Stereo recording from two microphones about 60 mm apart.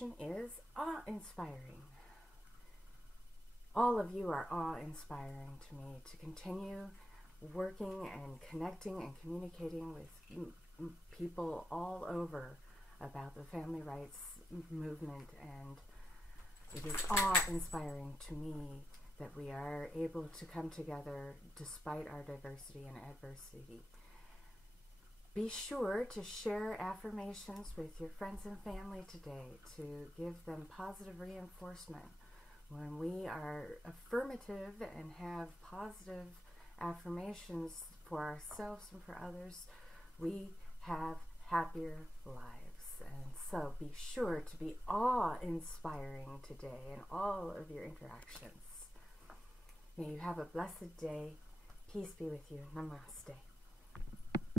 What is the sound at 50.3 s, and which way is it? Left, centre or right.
Speech, centre.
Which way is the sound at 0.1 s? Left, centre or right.
Centre.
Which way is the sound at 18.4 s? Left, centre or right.
Centre.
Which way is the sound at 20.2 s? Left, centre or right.
Centre.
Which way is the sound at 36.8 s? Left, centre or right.
Centre.